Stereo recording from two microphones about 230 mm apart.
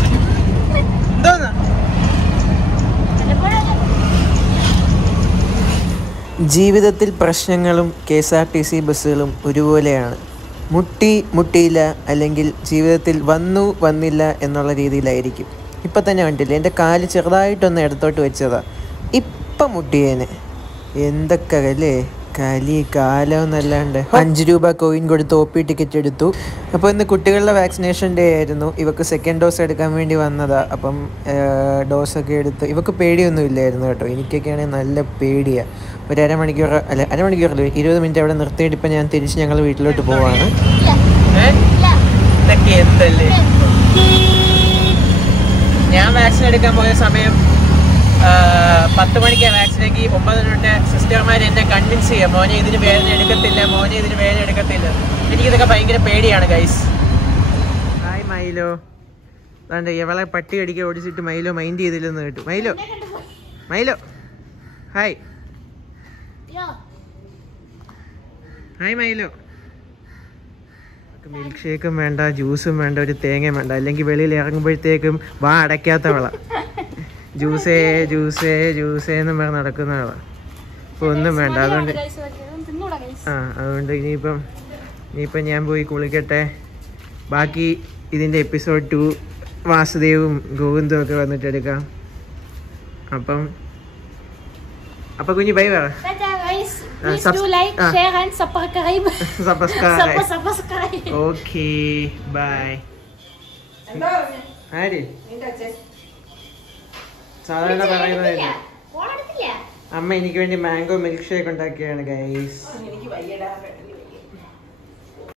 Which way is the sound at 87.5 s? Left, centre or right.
Centre.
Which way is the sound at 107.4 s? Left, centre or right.
Centre.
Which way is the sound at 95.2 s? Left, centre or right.
Centre.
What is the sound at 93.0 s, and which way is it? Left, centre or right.
Speech, centre.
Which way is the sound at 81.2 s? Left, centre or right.
Centre.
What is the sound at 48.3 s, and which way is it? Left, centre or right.
Speech, centre.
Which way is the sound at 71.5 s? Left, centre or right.
Centre.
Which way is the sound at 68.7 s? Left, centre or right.
Right.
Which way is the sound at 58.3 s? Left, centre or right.
Centre.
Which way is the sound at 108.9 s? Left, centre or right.
Right.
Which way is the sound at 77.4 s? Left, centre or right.
Centre.